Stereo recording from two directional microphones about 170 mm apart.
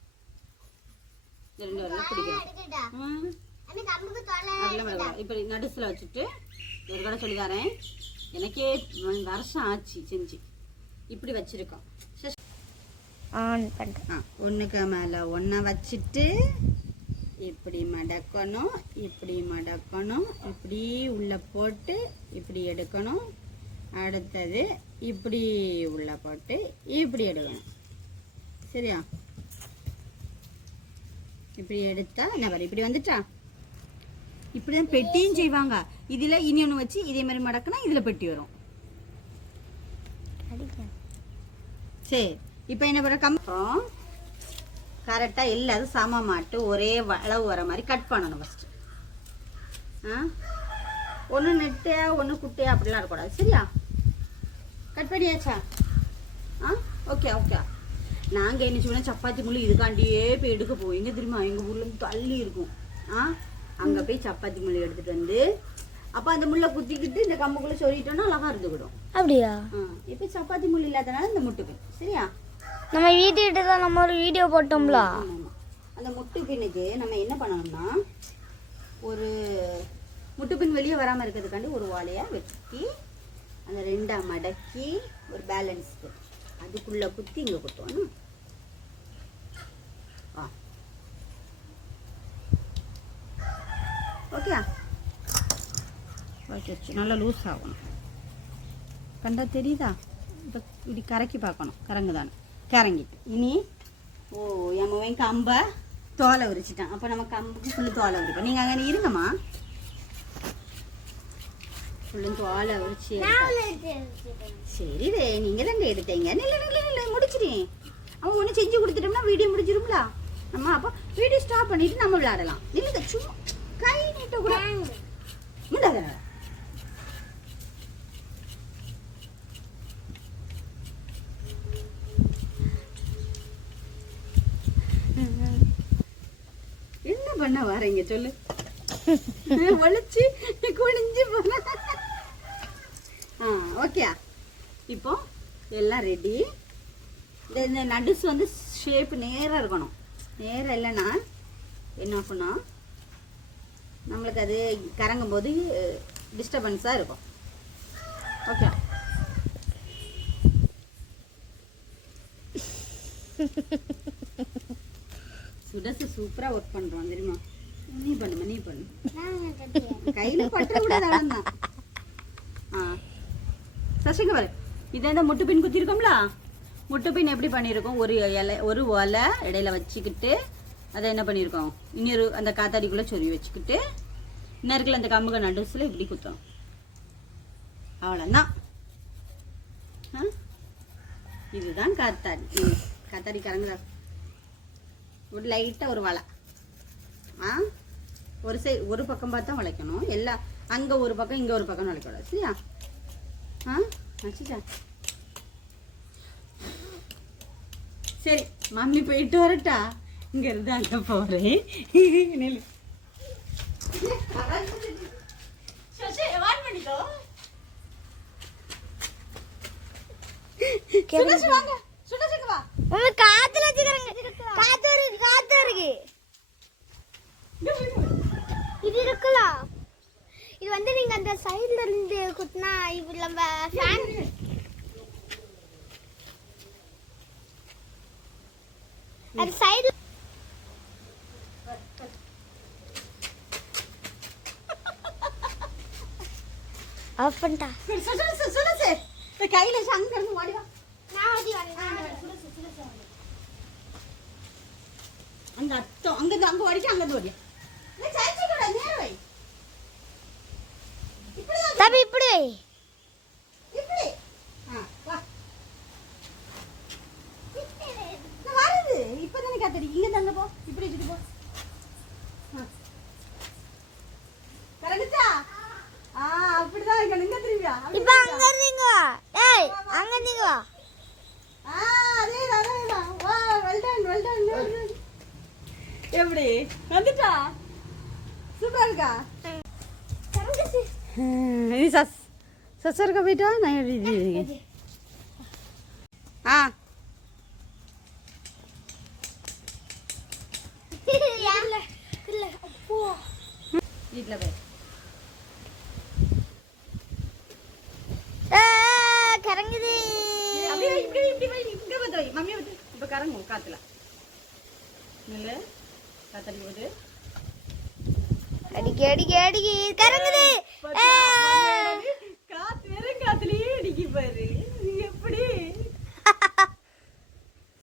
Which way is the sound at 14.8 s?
55° left (ahead or behind).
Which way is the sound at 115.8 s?
20° left (ahead or behind).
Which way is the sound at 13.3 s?
5° right (ahead or behind).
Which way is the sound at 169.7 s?
Centre (ahead or behind).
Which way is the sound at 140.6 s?
25° left (ahead or behind).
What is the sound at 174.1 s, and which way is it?
A woman's voice, 15° left (ahead or behind).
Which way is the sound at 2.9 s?
30° left (ahead or behind).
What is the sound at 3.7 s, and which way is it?
Speech, 15° left (ahead or behind).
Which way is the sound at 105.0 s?
35° left (ahead or behind).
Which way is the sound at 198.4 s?
15° left (ahead or behind).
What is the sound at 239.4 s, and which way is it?
Speech, 10° left (ahead or behind).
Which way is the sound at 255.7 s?
35° left (ahead or behind).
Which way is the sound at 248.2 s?
20° left (ahead or behind).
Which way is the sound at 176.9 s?
20° left (ahead or behind).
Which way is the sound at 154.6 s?
25° left (ahead or behind).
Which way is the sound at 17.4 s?
60° left (ahead or behind).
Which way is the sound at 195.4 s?
25° left (ahead or behind).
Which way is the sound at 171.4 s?
10° right (ahead or behind).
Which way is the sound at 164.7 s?
10° right (ahead or behind).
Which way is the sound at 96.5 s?
35° left (ahead or behind).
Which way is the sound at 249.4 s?
30° left (ahead or behind).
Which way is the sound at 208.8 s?
25° left (ahead or behind).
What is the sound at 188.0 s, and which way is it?
Speech, 45° left (ahead or behind).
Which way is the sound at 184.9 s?
35° left (ahead or behind).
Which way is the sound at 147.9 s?
30° left (ahead or behind).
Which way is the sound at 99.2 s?
50° left (ahead or behind).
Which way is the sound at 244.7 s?
25° left (ahead or behind).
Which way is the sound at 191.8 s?
35° left (ahead or behind).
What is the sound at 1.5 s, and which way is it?
A woman's voice, 30° left (ahead or behind).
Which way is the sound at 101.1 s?
45° left (ahead or behind).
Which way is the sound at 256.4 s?
55° left (ahead or behind).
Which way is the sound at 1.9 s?
20° left (ahead or behind).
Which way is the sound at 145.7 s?
20° left (ahead or behind).